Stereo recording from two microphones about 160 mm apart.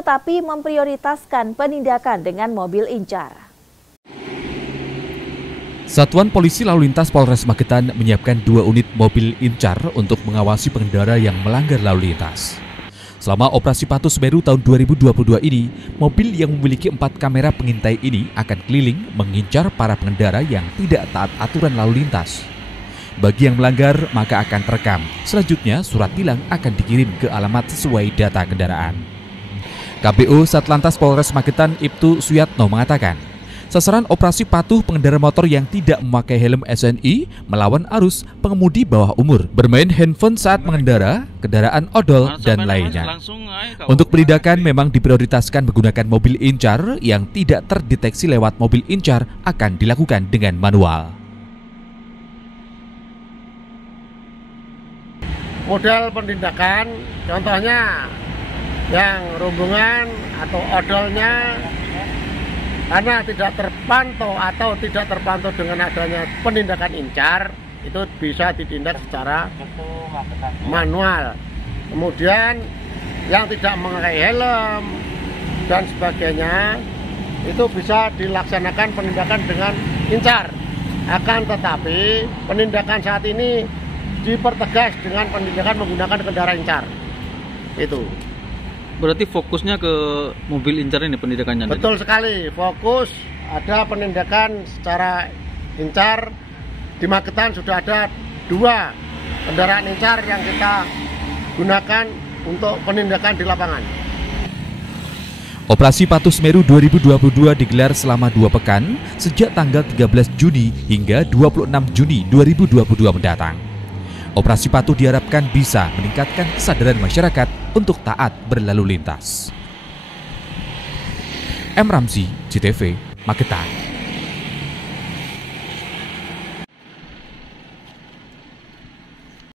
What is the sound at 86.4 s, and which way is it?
Speech, 5° left (ahead or behind).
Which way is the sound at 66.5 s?
10° left (ahead or behind).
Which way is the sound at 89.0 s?
5° left (ahead or behind).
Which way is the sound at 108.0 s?
Centre (ahead or behind).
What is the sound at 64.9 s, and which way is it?
Speech, 10° left (ahead or behind).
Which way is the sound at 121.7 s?
Centre (ahead or behind).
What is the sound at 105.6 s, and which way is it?
Speech, centre (ahead or behind).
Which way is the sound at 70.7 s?
10° left (ahead or behind).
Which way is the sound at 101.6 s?
10° left (ahead or behind).